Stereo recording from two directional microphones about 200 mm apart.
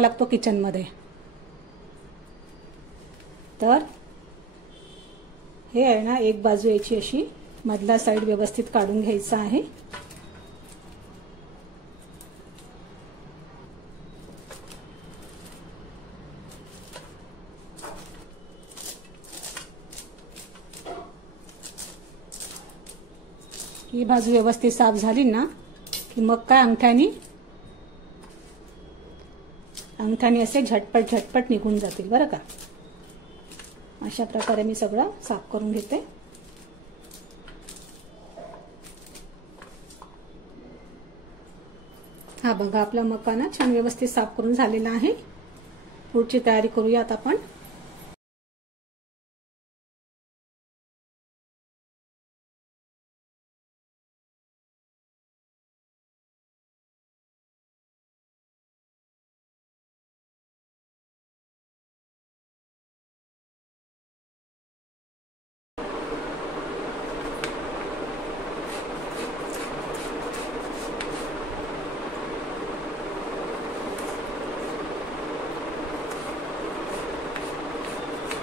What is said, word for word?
लागतो किचनमध्ये. तर हे आहे ना, एक बाजू याची अशी मधला साइड व्यवस्थित काढून घ्यायचा आहे. ही बाजू व्यवस्थित साफ झाली ना की मग काय अंगठ्यानी अंगठ्यानी असे झटपट झटपट निघून जातील बरं का. अशा प्रकारे मी सगळं साफ करून घेते. हा बघा, आपला मका ना छान व्यवस्थित साफ करून झालेला आहे. पुढची तयारी करूयात आपण.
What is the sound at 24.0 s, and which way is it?
Speech, 50° right (ahead or behind).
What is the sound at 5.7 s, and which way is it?
A woman's voice, 45° right (ahead or behind).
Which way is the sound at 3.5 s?
45° right (ahead or behind).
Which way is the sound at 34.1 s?
45° right (ahead or behind).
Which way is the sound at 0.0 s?
45° right (ahead or behind).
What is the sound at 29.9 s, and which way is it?
Speech, 50° right (ahead or behind).